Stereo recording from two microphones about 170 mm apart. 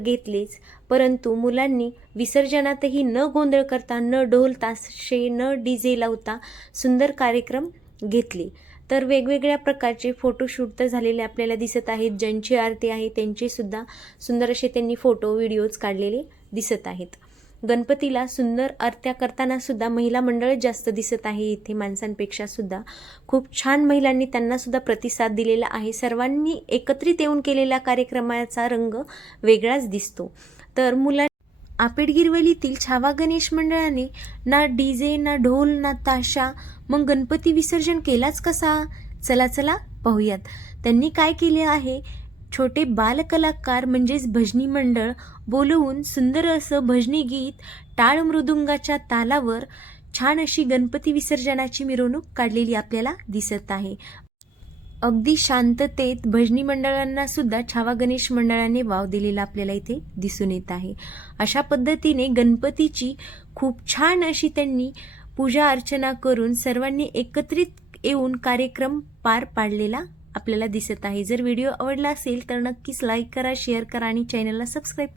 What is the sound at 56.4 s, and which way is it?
A woman's voice, 10° right (ahead or behind).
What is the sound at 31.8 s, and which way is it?
Speech, 15° right (ahead or behind).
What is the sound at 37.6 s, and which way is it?
A woman's voice, 15° right (ahead or behind).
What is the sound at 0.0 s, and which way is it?
A woman's voice, 10° right (ahead or behind).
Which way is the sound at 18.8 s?
Centre (ahead or behind).